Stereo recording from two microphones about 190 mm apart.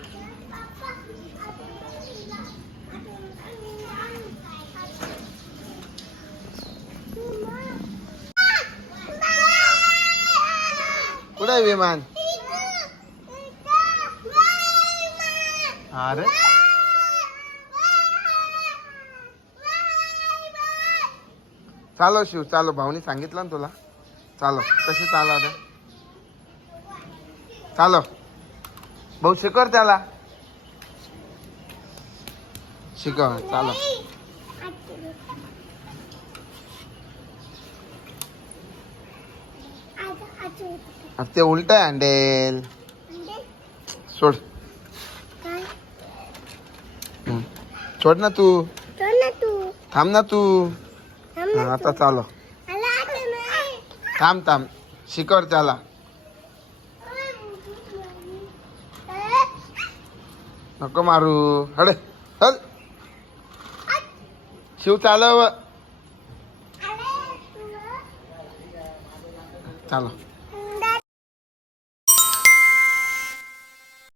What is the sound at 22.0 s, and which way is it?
A man's voice, 10° right (ahead or behind).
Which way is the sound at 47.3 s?
Centre (ahead or behind).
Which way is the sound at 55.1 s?
5° right (ahead or behind).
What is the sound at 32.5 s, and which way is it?
A child's voice, centre (ahead or behind).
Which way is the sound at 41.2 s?
15° right (ahead or behind).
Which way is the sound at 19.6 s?
55° right (ahead or behind).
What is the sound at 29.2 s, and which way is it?
A man's voice, 10° right (ahead or behind).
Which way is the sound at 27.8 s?
5° right (ahead or behind).